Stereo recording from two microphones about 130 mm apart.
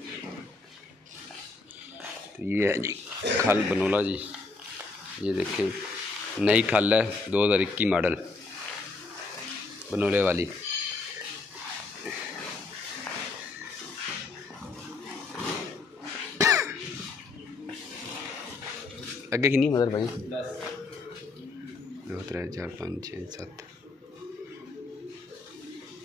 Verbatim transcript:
तो ये है जी खल बनोला जी, ये देखें नई खल है दो हज़ार इक्कीस मॉडल बनोले वाली। अगे कितनी मदर भाई? दो त्रै चार पाँच छः सत्त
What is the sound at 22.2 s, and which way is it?
Speech, 25° right (ahead or behind).